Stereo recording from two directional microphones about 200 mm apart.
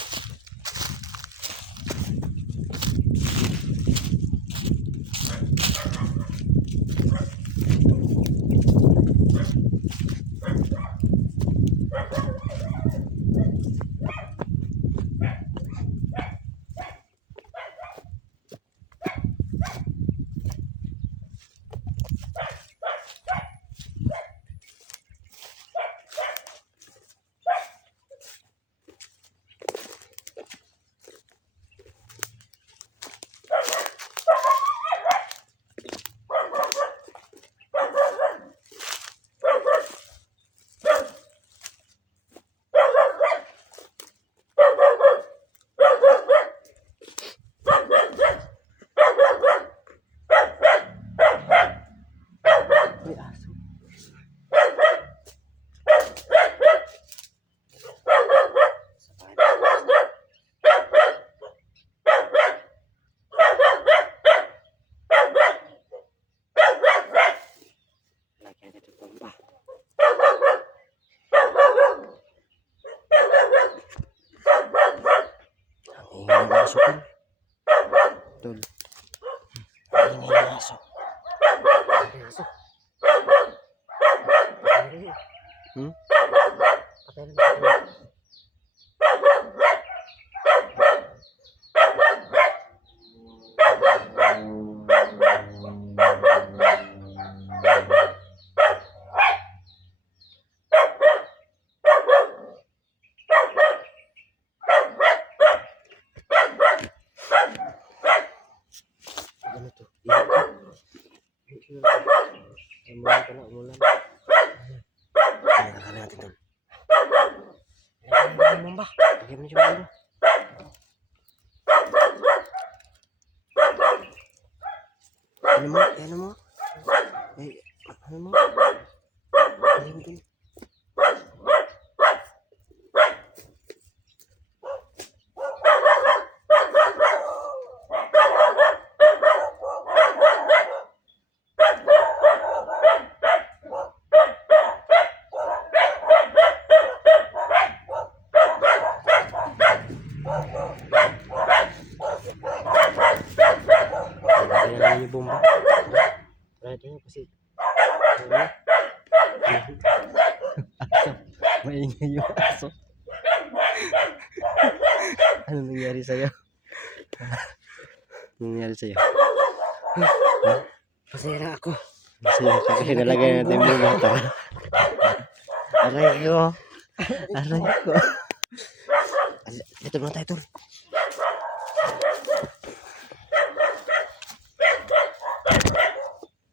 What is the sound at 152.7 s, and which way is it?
Dog, 10° left (ahead or behind).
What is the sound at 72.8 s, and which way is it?
Chicken, 50° left (ahead or behind).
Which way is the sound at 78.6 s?
15° right (ahead or behind).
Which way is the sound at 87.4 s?
5° right (ahead or behind).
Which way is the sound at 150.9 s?
10° left (ahead or behind).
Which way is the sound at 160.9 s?
30° left (ahead or behind).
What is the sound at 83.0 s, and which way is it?
Dog, 10° right (ahead or behind).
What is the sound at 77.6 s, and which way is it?
Dog, 10° right (ahead or behind).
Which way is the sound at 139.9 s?
10° left (ahead or behind).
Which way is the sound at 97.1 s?
45° left (ahead or behind).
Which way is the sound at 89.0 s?
5° right (ahead or behind).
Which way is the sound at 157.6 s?
10° left (ahead or behind).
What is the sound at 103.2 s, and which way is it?
Dog, 5° right (ahead or behind).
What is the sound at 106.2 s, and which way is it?
Dog, 5° left (ahead or behind).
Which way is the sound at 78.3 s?
10° left (ahead or behind).